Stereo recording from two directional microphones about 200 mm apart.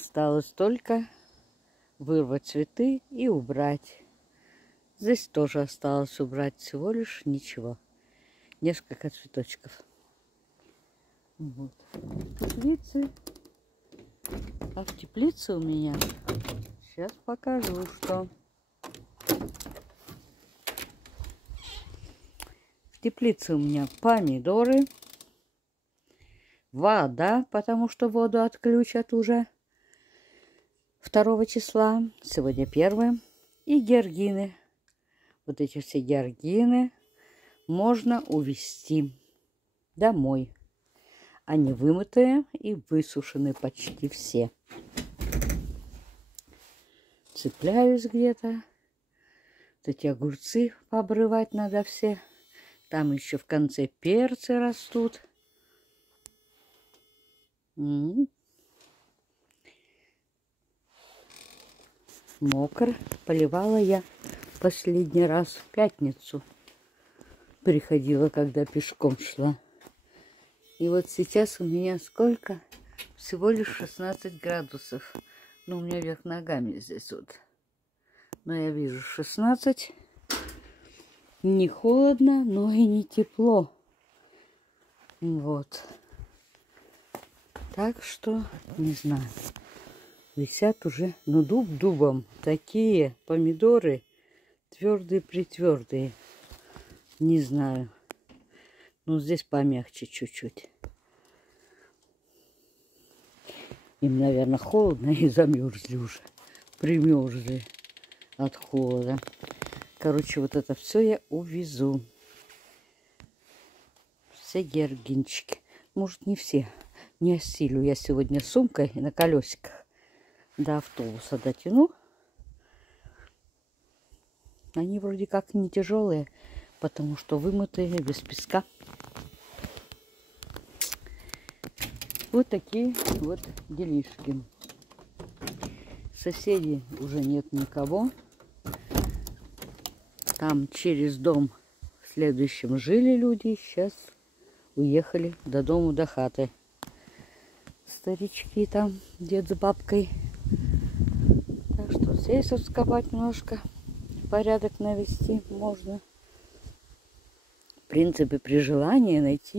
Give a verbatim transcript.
Осталось только вырвать цветы и убрать. Здесь тоже осталось убрать всего лишь ничего. Несколько цветочков. Вот. В теплице. А в теплице у меня, сейчас покажу, что. В теплице у меня помидоры. Вода, потому что воду отключат уже второго числа. Сегодня первое. И георгины. Вот эти все георгины можно увезти домой. Они вымытые и высушены почти все. Цепляюсь где-то. Вот эти огурцы пообрывать надо все. Там еще в конце перцы растут. М-м-м. Мокр. Поливала я последний раз в пятницу. Приходила, когда пешком шла. И вот сейчас у меня сколько? Всего лишь шестнадцать градусов. Ну, у меня вверх ногами здесь вот. Но я вижу шестнадцать. Не холодно, но и не тепло. Вот. Так что, не знаю. Висят уже, ну, дуб дубом. Такие помидоры твердые-притвердые. Не знаю. Ну, здесь помягче чуть-чуть. Им, наверное, холодно и замерзли уже. Примерзли от холода. Короче, вот это все я увезу. Все георгинчики. Может, не все. Не осилю я сегодня сумкой на колесиках до автобуса дотяну. Они вроде как не тяжелые, потому что вымытые без песка. Вот такие вот делишки. Соседей уже нет никого. Там через дом в следующем жили люди. Сейчас уехали до дому, до хаты. Старички там, дед с бабкой. Так что здесь вот скопать немножко. Порядок навести можно. В принципе, при желании найти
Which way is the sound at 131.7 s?
45° right (ahead or behind).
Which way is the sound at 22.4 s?
5° left (ahead or behind).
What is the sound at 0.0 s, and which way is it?
Speech, 10° left (ahead or behind).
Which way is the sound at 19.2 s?
20° right (ahead or behind).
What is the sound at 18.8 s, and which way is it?
Typewriter, centre (ahead or behind).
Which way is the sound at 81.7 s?
30° left (ahead or behind).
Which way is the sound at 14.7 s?
30° left (ahead or behind).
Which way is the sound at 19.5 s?
5° right (ahead or behind).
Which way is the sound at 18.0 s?
Centre (ahead or behind).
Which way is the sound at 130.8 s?
Centre (ahead or behind).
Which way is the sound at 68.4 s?
10° left (ahead or behind).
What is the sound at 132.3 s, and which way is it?
Speech, 5° left (ahead or behind).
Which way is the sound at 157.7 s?
10° right (ahead or behind).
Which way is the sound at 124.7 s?
Centre (ahead or behind).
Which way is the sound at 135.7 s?
10° left (ahead or behind).